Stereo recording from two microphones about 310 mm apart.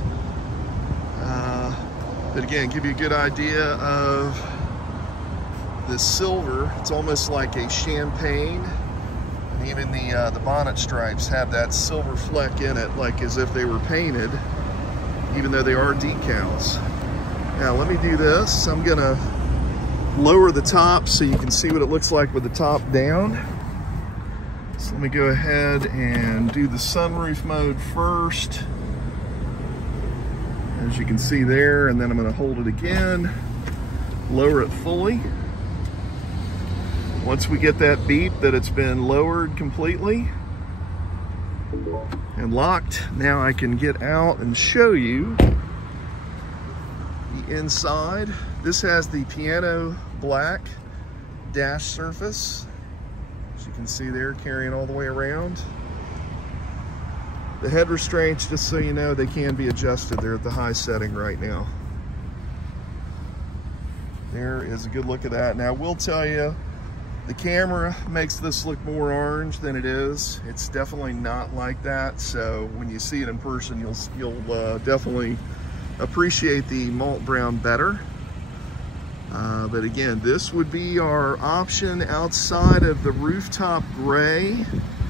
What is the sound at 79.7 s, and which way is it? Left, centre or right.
Speech, centre.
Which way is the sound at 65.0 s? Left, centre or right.
Centre.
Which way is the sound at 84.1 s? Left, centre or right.
Centre.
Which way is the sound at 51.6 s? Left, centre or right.
Centre.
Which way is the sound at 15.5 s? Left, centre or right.
Centre.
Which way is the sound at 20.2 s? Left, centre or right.
Centre.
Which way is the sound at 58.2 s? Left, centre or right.
Left.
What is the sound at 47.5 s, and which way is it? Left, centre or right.
Speech, centre.